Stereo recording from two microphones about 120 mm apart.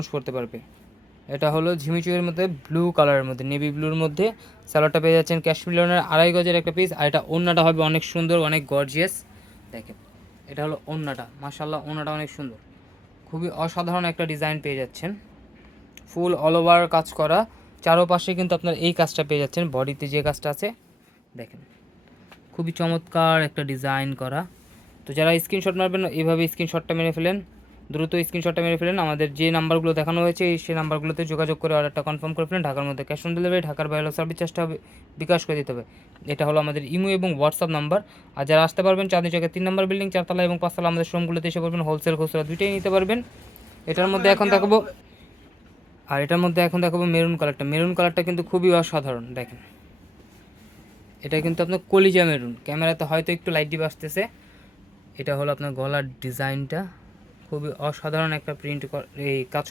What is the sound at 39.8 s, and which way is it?
Speech, 10° right (ahead or behind).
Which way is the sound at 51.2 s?
25° right (ahead or behind).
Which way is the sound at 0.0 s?
30° right (ahead or behind).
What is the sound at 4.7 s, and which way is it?
Speech, 30° right (ahead or behind).